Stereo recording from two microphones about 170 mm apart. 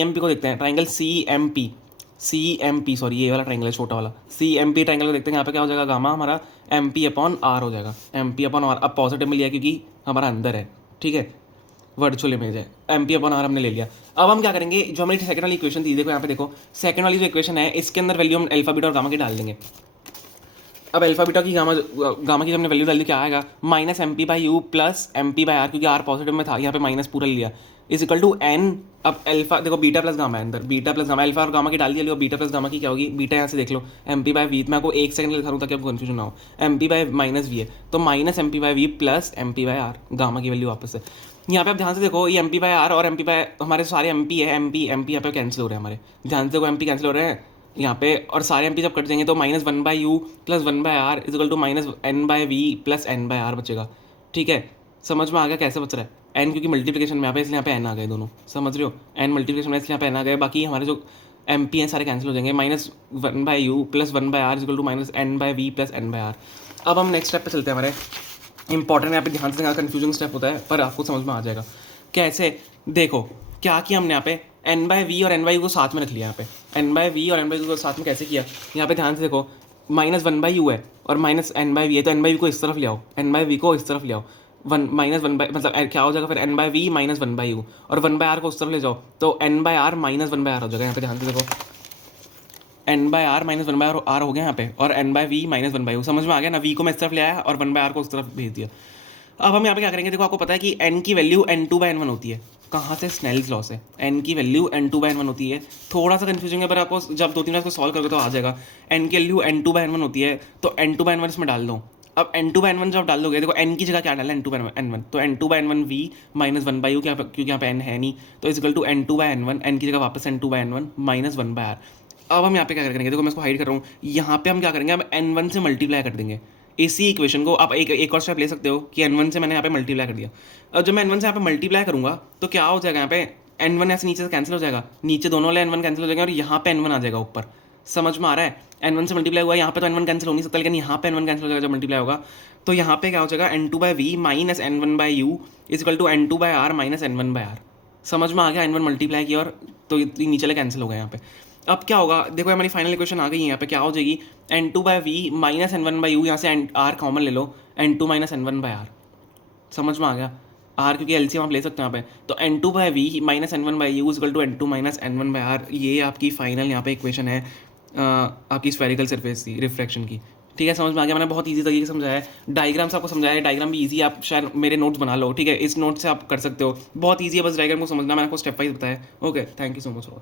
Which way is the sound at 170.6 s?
40° left (ahead or behind).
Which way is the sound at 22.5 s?
30° left (ahead or behind).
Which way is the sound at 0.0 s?
30° left (ahead or behind).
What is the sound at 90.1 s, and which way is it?
Speech, 25° left (ahead or behind).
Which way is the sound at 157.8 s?
35° left (ahead or behind).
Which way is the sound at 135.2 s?
40° left (ahead or behind).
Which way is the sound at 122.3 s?
55° left (ahead or behind).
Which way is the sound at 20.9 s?
20° left (ahead or behind).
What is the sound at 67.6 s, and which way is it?
A man's voice, 20° left (ahead or behind).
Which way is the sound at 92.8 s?
35° left (ahead or behind).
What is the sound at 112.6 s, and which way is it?
A man's voice, 45° left (ahead or behind).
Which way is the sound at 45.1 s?
30° left (ahead or behind).